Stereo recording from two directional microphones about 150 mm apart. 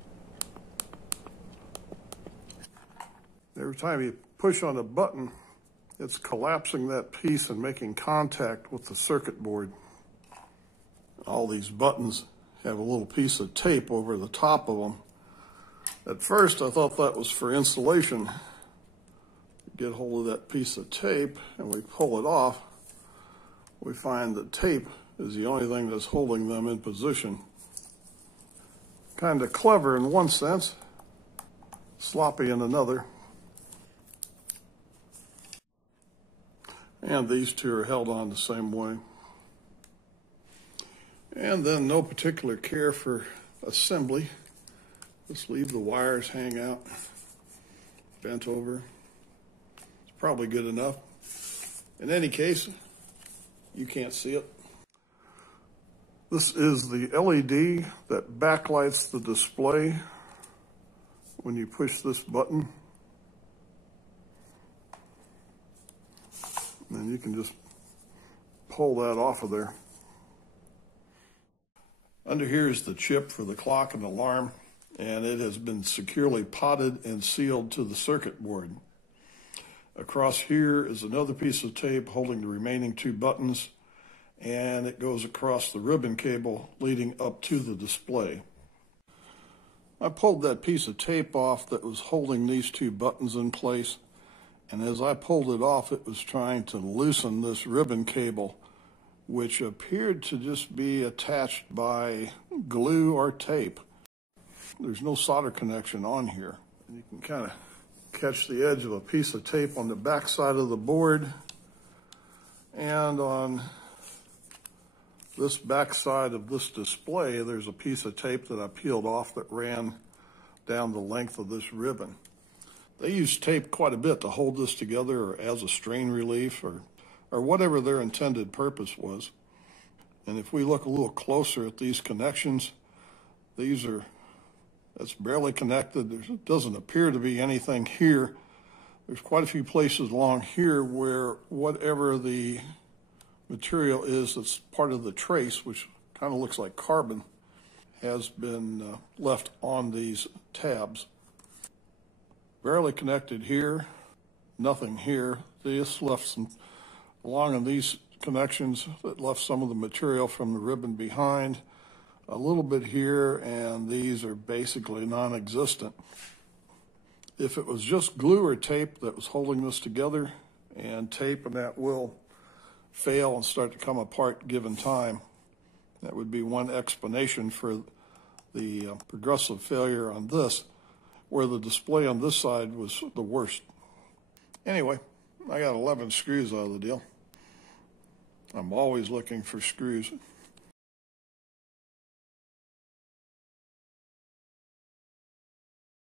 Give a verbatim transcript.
Every time you push on a button, it's collapsing that piece and making contact with the circuit board. All these buttons have a little piece of tape over the top of them. At first, I thought that was for insulation. Get hold of that piece of tape and we pull it off. We find that tape is the only thing that's holding them in position. Kind of clever in one sense, sloppy in another. And these two are held on the same way. And then no particular care for assembly. Just leave the wires hang out, bent over. It's probably good enough. In any case, you can't see it. This is the L E D that backlights the display when you push this button. And you can just pull that off of there. Under here is the chip for the clock and alarm, and it has been securely potted and sealed to the circuit board. Across here is another piece of tape holding the remaining two buttons, and it goes across the ribbon cable leading up to the display. I pulled that piece of tape off that was holding these two buttons in place, and as I pulled it off, it was trying to loosen this ribbon cable, which appeared to just be attached by glue or tape. There's no solder connection on here. And you can kind of catch the edge of a piece of tape on the back side of the board, and on this back side of this display, there's a piece of tape that I peeled off that ran down the length of this ribbon. They use tape quite a bit to hold this together, or as a strain relief, or, or whatever their intended purpose was. And if we look a little closer at these connections, these are, that's barely connected. There doesn't appear to be anything here. There's quite a few places along here where whatever the material is that's part of the trace, which kind of looks like carbon, has been uh, left on these tabs. Barely connected here, nothing here. They just left some, along on these connections, that left some of the material from the ribbon behind, a little bit here, and these are basically non-existent. If it was just glue or tape that was holding this together, and tape and that will fail and start to come apart given time, that would be one explanation for the uh, progressive failure on this, where the display on this side was the worst. Anyway, I got eleven screws out of the deal. I'm always looking for screws.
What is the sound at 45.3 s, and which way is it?
Speech, 90° right.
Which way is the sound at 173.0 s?
45° right (ahead or behind).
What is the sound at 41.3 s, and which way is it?
Speech, 65° right (ahead or behind).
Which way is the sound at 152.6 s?
40° right (ahead or behind).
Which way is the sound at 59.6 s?
15° right (ahead or behind).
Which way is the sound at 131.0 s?
55° right (ahead or behind).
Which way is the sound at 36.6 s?
25° right (ahead or behind).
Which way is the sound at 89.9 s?
45° right (ahead or behind).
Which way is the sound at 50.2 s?
70° right (ahead or behind).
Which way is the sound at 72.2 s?
60° left (ahead or behind).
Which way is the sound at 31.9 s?
20° right (ahead or behind).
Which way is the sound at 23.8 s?
20° right (ahead or behind).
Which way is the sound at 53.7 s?
40° right (ahead or behind).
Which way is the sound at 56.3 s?
20° right (ahead or behind).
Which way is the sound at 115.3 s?
30° right (ahead or behind).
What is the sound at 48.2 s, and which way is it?
A man's voice, 80° right.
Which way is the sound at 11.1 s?
30° right (ahead or behind).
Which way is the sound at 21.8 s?
30° right (ahead or behind).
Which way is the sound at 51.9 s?
60° right (ahead or behind).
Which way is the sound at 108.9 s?
25° right (ahead or behind).